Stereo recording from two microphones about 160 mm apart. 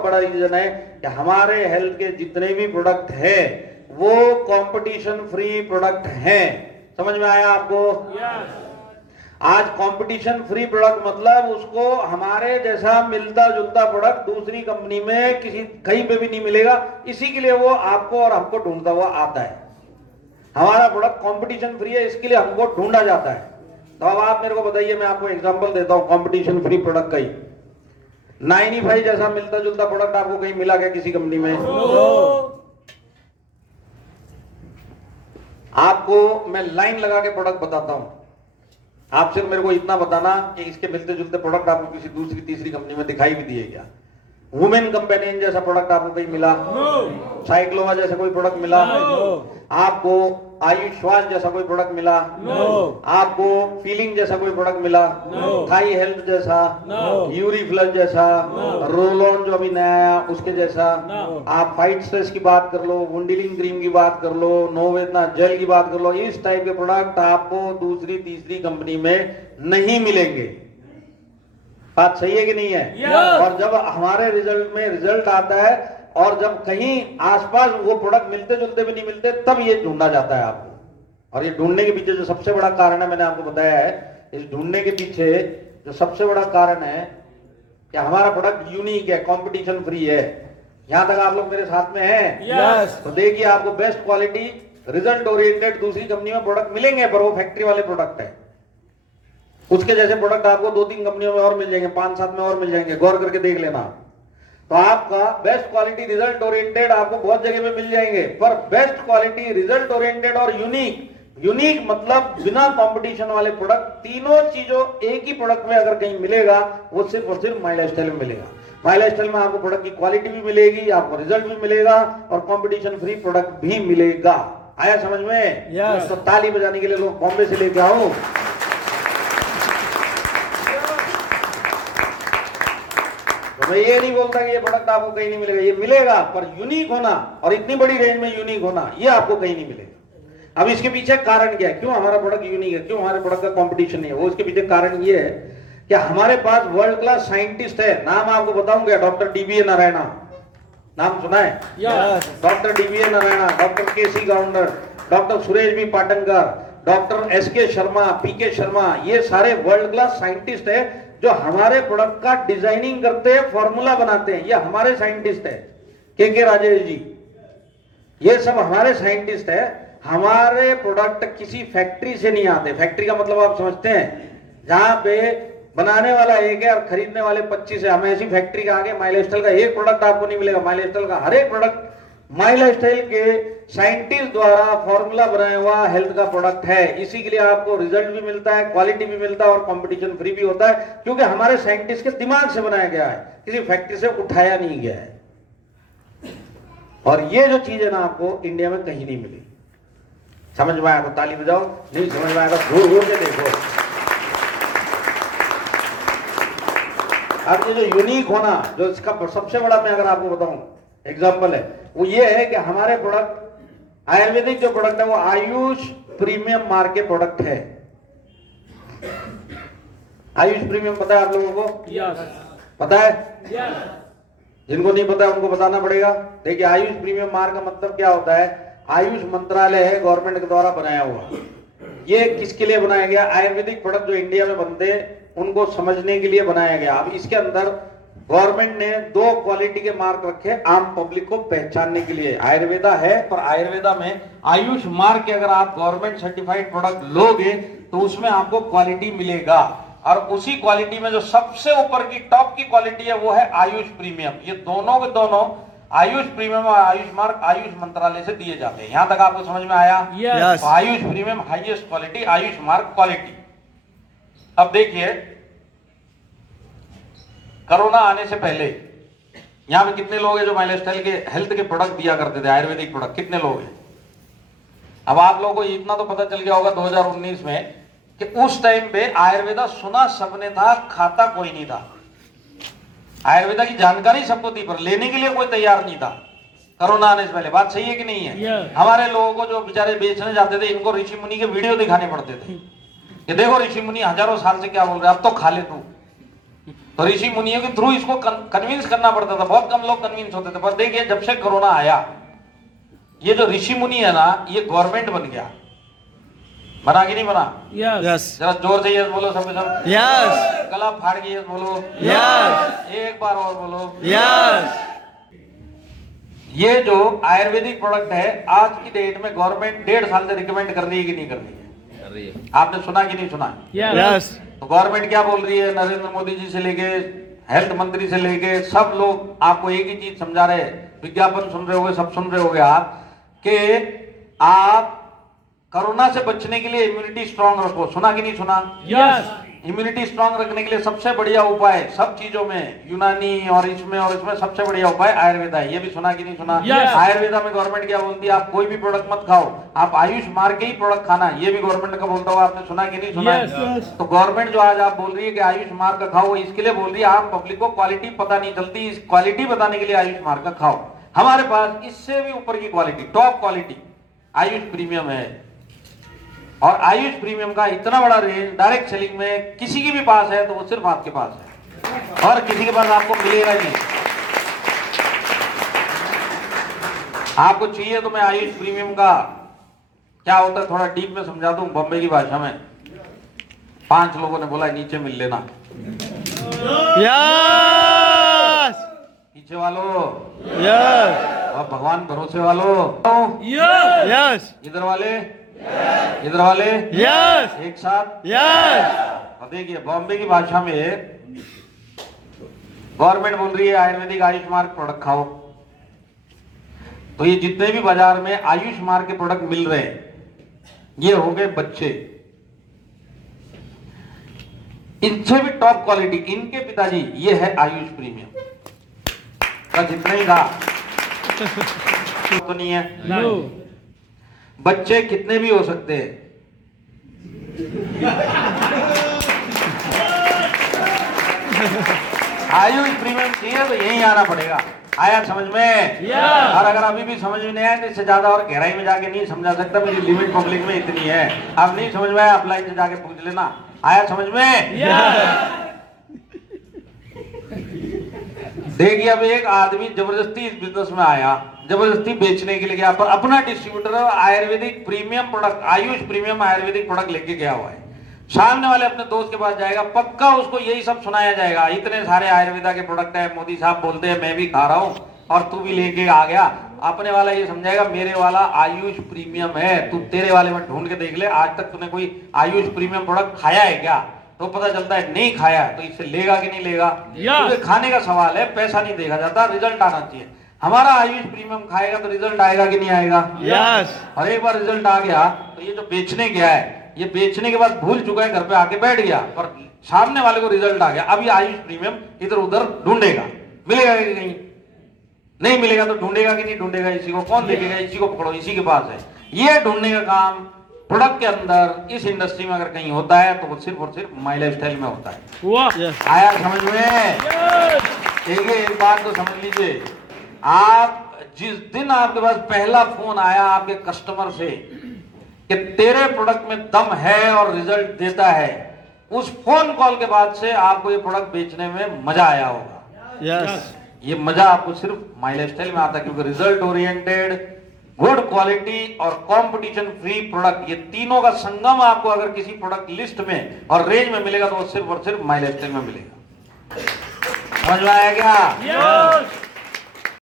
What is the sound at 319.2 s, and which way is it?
A man's voice, 20° left (ahead or behind).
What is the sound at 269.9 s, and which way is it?
A man's voice, 20° left (ahead or behind).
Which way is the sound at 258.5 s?
15° left (ahead or behind).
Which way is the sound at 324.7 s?
20° left (ahead or behind).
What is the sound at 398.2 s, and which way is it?
A man's voice, 10° left (ahead or behind).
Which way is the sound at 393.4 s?
5° left (ahead or behind).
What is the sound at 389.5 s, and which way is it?
A man's voice, 20° left (ahead or behind).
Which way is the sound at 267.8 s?
10° left (ahead or behind).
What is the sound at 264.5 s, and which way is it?
A man's voice, 15° left (ahead or behind).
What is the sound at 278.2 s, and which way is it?
Speech, centre (ahead or behind).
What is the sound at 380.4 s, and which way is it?
A man's voice, 20° left (ahead or behind).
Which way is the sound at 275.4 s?
20° left (ahead or behind).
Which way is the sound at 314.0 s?
5° left (ahead or behind).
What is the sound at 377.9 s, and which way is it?
A man's voice, 20° left (ahead or behind).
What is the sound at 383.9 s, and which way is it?
A man's voice, 20° left (ahead or behind).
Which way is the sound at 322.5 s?
20° left (ahead or behind).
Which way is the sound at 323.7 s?
5° left (ahead or behind).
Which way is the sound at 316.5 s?
Centre (ahead or behind).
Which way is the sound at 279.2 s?
15° left (ahead or behind).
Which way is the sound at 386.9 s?
10° left (ahead or behind).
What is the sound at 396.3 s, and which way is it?
A man's voice, 20° left (ahead or behind).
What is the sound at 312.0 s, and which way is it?
A man's voice, 5° left (ahead or behind).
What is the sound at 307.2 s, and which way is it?
A man's voice, 15° left (ahead or behind).